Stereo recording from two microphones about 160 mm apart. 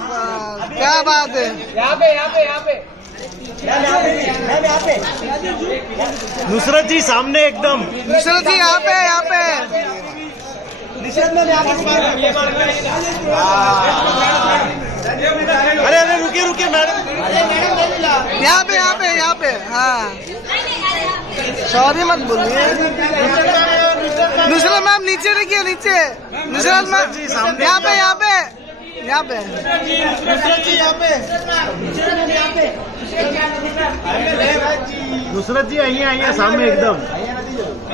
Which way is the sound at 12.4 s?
20° left (ahead or behind).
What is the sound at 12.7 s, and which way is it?
Speech, centre (ahead or behind).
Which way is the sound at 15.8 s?
Centre (ahead or behind).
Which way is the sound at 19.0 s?
Centre (ahead or behind).